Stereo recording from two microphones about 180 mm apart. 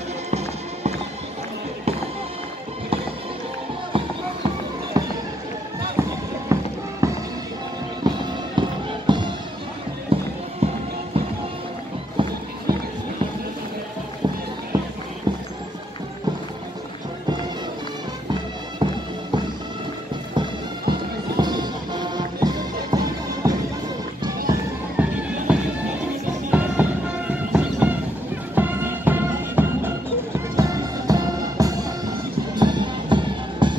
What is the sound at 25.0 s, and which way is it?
Music, 10° right (ahead or behind).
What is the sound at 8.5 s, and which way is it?
Music, 25° right (ahead or behind).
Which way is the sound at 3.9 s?
30° right (ahead or behind).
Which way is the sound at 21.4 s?
25° right (ahead or behind).